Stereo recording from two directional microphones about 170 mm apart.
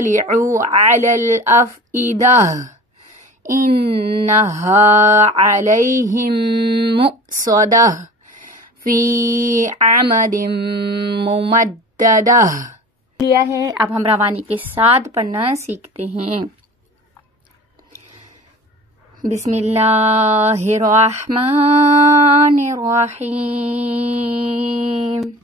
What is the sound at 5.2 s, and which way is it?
Speech, 45° right (ahead or behind).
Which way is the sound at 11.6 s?
50° right (ahead or behind).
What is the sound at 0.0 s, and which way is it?
Speech, 45° right (ahead or behind).